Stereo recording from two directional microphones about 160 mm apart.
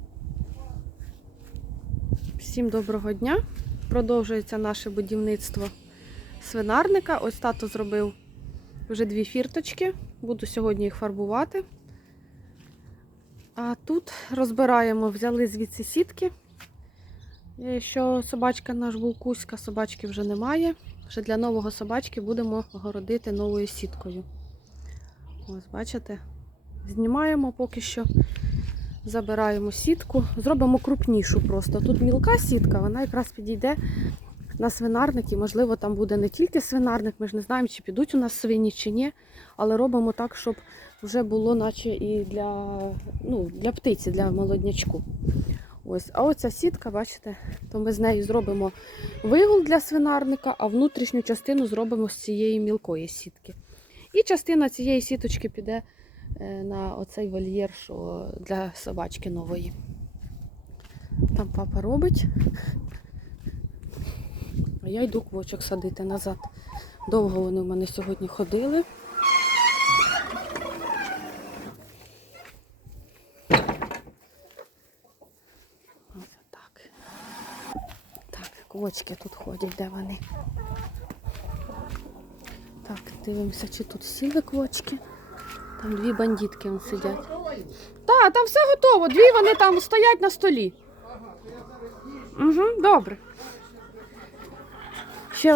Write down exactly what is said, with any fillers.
Всім доброго дня! Продовжується наше будівництво свинарника. Ось тато зробив вже дві фірточки. Буду сьогодні їх фарбувати. А тут розбираємо, взяли звідси сітки. Що собачка наш був Кузька, собачки вже немає. Вже для нового собачки будемо огородити новою сіткою. Ось, бачите? Знімаємо поки що. Забираємо сітку, зробимо крупнішу просто. Тут мілка сітка, вона якраз підійде на свинарник і, можливо, там буде не тільки свинарник, ми ж не знаємо, чи підуть у нас свині, чи ні, але робимо так, щоб вже було наче і для, ну, для птиці, для молоднячку. Ось. А оця сітка, бачите, то ми з нею зробимо вигул для свинарника, а внутрішню частину зробимо з цієї мілкої сітки. І частина цієї сіточки піде на оцей вольєр, що для собачки нової. Там папа робить. А я йду квочок садити назад. Довго вони в мене сьогодні ходили. Ось так. Так, квочки тут ходять, де вони? Так, дивимося, чи тут сіли квочки. Там дві бандитки вон сидять. Так, там все готово. Дві вони там стоять на столі. Угу, добре.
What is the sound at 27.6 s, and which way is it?
Speech, centre (ahead or behind).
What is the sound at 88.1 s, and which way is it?
Speech, 20° right (ahead or behind).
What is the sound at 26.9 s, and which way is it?
Speech, 15° left (ahead or behind).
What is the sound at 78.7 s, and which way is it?
Speech, 20° left (ahead or behind).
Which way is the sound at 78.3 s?
10° left (ahead or behind).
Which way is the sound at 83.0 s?
25° left (ahead or behind).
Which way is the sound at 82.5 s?
Centre (ahead or behind).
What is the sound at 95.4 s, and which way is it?
Speech, 10° left (ahead or behind).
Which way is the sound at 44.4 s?
35° left (ahead or behind).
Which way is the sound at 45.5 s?
15° left (ahead or behind).